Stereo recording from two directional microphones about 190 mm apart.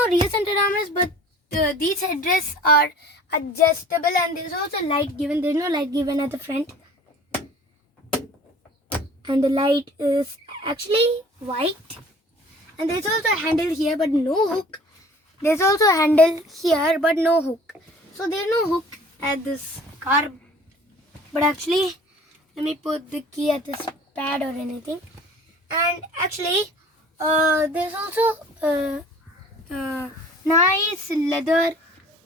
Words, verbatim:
recent armors, but uh, these headrests are adjustable, and there is also light given. There is no light given at the front, and the light is actually white. And there is also a handle here, but no hook. There is also a handle here, but no hook. So there is no hook at this car. But actually, let me put the key at this pad or anything. And actually, uh, there's also uh, uh, nice leather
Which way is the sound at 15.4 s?
15° left (ahead or behind).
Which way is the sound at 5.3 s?
15° right (ahead or behind).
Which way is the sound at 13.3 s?
Centre (ahead or behind).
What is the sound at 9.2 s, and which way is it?
Speech, 20° right (ahead or behind).